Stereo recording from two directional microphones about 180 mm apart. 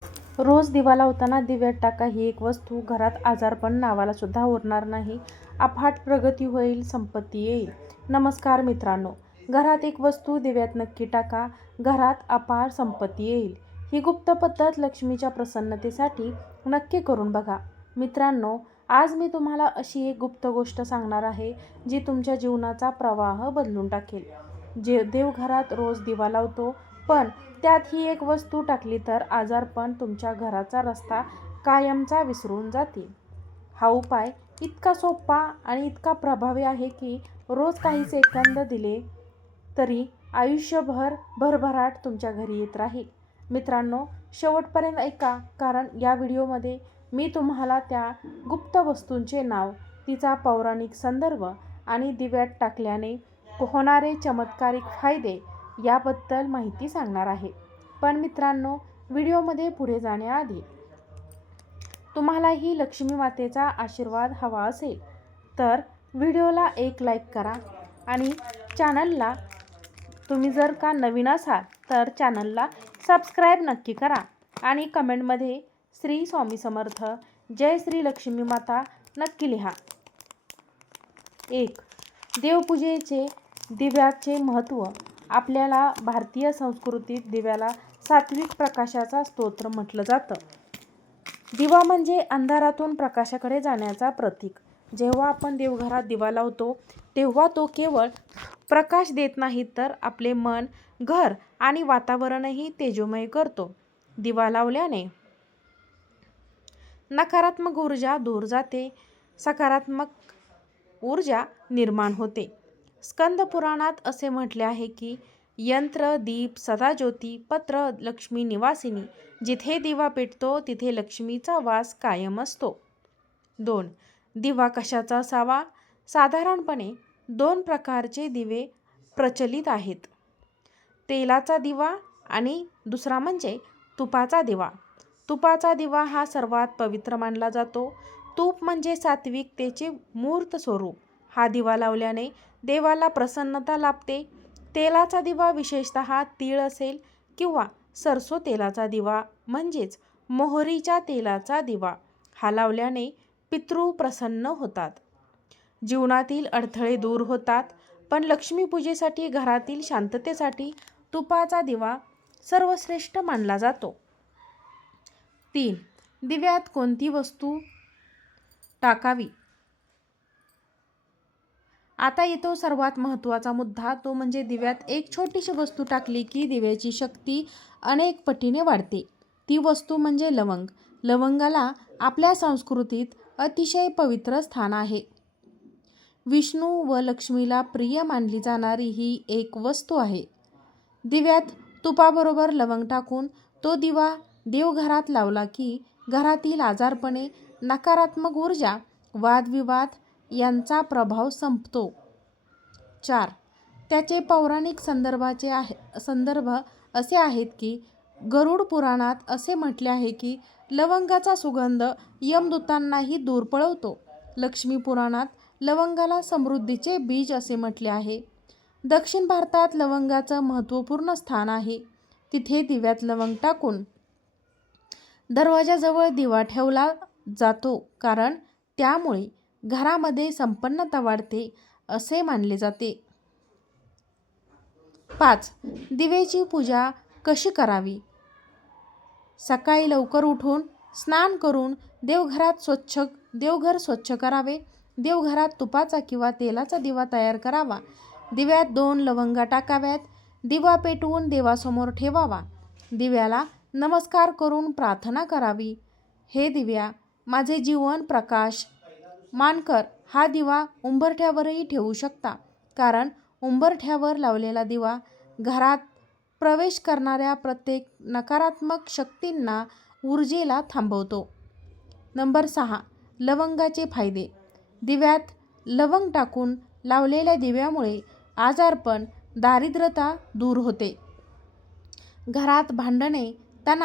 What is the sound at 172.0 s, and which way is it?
A woman's voice, 15° left (ahead or behind).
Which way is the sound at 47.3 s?
15° left (ahead or behind).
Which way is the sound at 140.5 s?
15° left (ahead or behind).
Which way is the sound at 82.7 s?
15° left (ahead or behind).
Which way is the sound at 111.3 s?
5° left (ahead or behind).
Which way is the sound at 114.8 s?
45° left (ahead or behind).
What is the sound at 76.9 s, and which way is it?
Speech, 35° left (ahead or behind).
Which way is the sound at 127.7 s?
Centre (ahead or behind).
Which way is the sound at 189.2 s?
25° left (ahead or behind).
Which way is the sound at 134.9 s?
15° left (ahead or behind).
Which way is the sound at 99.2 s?
Centre (ahead or behind).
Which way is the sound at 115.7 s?
Centre (ahead or behind).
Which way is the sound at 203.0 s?
25° left (ahead or behind).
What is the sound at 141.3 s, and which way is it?
A woman's voice, centre (ahead or behind).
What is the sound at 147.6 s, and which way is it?
A woman's voice, centre (ahead or behind).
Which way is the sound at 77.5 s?
15° left (ahead or behind).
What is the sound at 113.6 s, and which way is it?
Speech, 5° left (ahead or behind).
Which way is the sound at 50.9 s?
25° left (ahead or behind).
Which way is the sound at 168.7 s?
15° left (ahead or behind).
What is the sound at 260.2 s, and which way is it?
A woman's voice, 25° left (ahead or behind).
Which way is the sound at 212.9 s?
25° left (ahead or behind).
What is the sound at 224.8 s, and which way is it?
A woman's voice, 25° left (ahead or behind).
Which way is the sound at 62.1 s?
10° left (ahead or behind).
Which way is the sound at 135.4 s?
Centre (ahead or behind).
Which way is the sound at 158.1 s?
Centre (ahead or behind).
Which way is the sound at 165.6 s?
15° left (ahead or behind).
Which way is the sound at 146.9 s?
Centre (ahead or behind).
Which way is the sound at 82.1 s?
35° left (ahead or behind).